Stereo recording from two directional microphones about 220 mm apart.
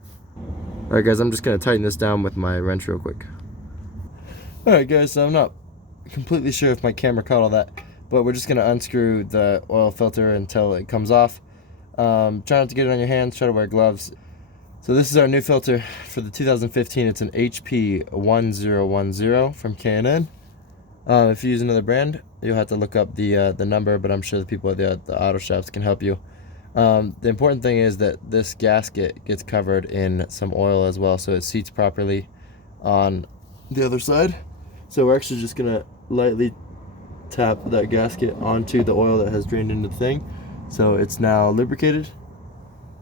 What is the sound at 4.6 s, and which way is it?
Speech, 50° left (ahead or behind).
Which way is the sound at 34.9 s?
30° left (ahead or behind).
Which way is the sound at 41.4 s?
40° left (ahead or behind).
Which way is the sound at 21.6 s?
50° left (ahead or behind).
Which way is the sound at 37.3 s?
30° left (ahead or behind).